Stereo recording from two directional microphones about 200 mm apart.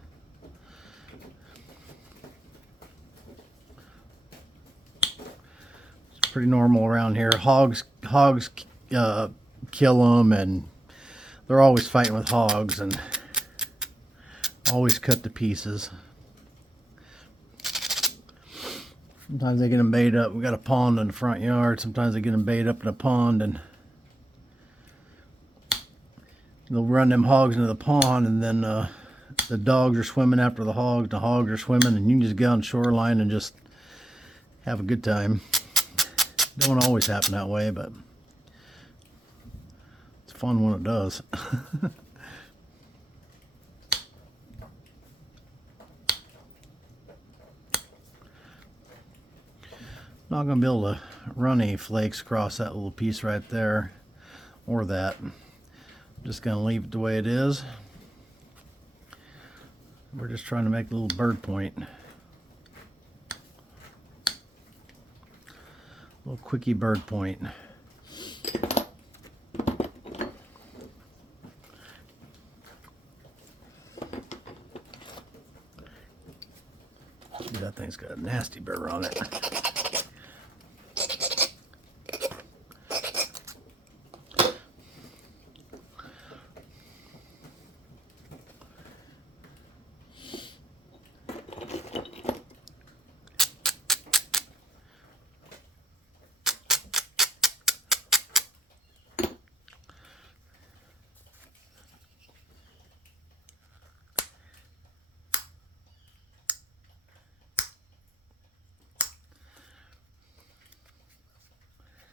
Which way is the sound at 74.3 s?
35° left (ahead or behind).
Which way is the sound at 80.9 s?
5° right (ahead or behind).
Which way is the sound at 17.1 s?
Centre (ahead or behind).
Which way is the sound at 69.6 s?
30° left (ahead or behind).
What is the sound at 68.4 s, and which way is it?
Coin, 35° left (ahead or behind).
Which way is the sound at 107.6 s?
5° right (ahead or behind).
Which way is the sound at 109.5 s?
5° right (ahead or behind).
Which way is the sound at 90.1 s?
25° left (ahead or behind).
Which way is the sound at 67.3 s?
Centre (ahead or behind).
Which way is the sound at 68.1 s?
20° left (ahead or behind).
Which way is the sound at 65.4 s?
Centre (ahead or behind).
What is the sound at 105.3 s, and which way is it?
Finger snapping, 5° right (ahead or behind).